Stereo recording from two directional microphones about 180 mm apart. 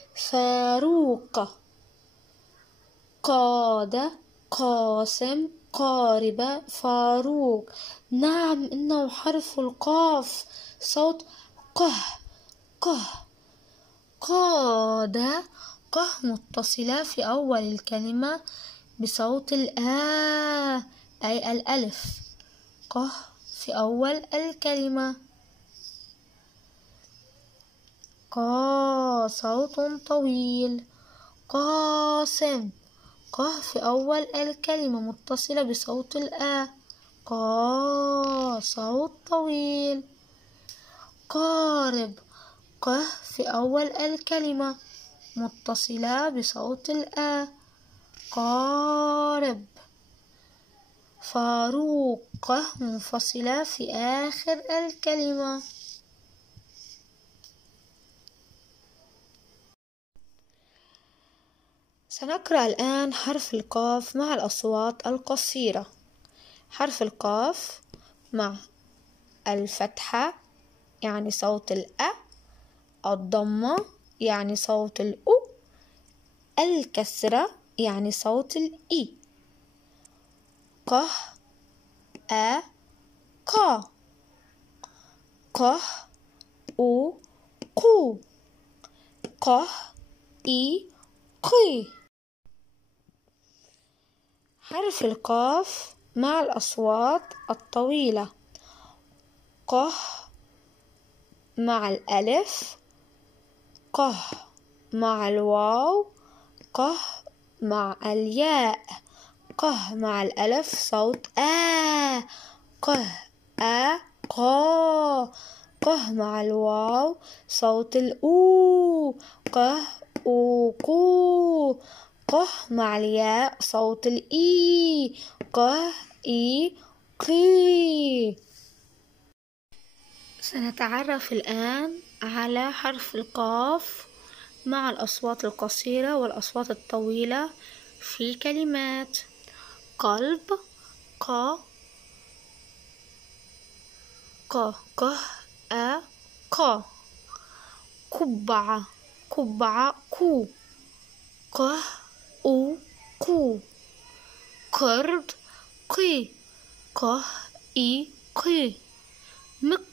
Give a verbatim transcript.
فاروق قاد قاسم قارب فاروق. نعم إنه حرف القاف صوت قه قه. قاد قه متصلة في أول الكلمة بصوت الآ أي الألف. قه في أول الكلمة. قا صوت طويل. قاسم قه في أول الكلمة متصلة بصوت الآ. قا صوت طويل. قارب قه في أول الكلمة متصلة بصوت الآ. قارب. فاروق قه منفصلة في آخر الكلمة. سنقرأ الآن حرف القاف مع الأصوات القصيرة. حرف القاف مع الفتحة يعني صوت الأ، الضمة يعني صوت الأو، الكسرة يعني صوت الإي. قه أ قا. قه أو قو. قه إي قي. حرف القاف مع الأصوات الطويلة. قه مع الألف، قه مع الواو، قه مع الياء. قه مع الألف صوت آ. قه آ قا. قه مع الواو صوت الأو. قه أو قو. قه مع الياء صوت الإي. قه إي قي. سنتعرف الآن على حرف القاف مع الأصوات القصيرة والأصوات الطويلة في كلمات. قلب ق ق ق أ ق. قبعة قبعة قو. ق أو قو. قرد قي. ق إي قي.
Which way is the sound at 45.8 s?
20° left (ahead or behind).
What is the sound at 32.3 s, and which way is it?
A woman's voice, 20° left (ahead or behind).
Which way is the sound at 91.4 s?
5° left (ahead or behind).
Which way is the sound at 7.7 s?
30° left (ahead or behind).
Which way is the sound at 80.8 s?
Centre (ahead or behind).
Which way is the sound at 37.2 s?
10° left (ahead or behind).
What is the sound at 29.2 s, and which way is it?
Speech, 5° left (ahead or behind).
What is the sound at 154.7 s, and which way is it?
A woman's voice, centre (ahead or behind).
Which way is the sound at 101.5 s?
Centre (ahead or behind).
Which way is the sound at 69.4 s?
Centre (ahead or behind).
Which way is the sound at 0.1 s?
25° left (ahead or behind).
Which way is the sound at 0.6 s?
30° left (ahead or behind).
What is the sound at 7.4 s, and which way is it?
Speech, 5° left (ahead or behind).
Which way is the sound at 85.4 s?
Centre (ahead or behind).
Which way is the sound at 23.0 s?
15° left (ahead or behind).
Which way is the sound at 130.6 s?
5° left (ahead or behind).